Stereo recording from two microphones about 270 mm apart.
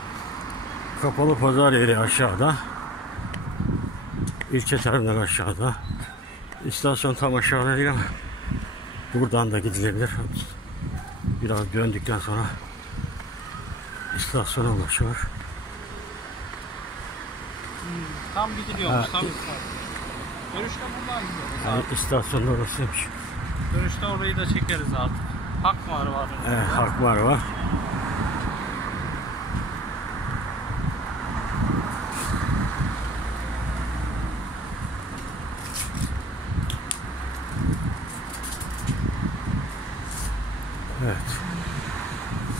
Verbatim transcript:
Kapalı pazar yeri aşağıda. İlçe terminal aşağıda. İstasyon tam aşağıda değil ama buradan da gidilebilir. Biraz döndükten sonra istasyona ulaşıyor. Hmm, tam gidiliyormuş. Tam dönüşte buradan gidiyoruz. Yani istasyonda orasıymış. Dönüşte orayı da çekeriz artık. Hakmar var. Evet, Hakmar var. Evet.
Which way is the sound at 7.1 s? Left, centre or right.
Left.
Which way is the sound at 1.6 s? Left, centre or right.
Left.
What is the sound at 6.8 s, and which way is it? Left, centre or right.
Speech, centre.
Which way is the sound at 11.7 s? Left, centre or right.
Left.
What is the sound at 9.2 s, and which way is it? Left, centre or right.
Speech, left.